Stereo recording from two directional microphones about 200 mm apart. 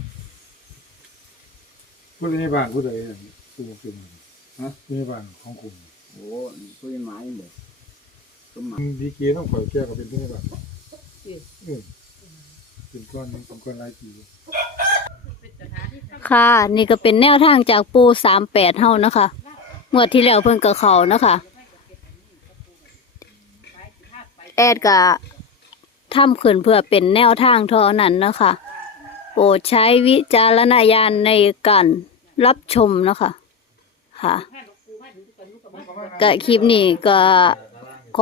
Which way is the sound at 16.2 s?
10° left (ahead or behind).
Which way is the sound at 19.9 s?
25° left (ahead or behind).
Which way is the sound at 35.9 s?
25° left (ahead or behind).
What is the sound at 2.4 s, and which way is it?
Speech, 65° left (ahead or behind).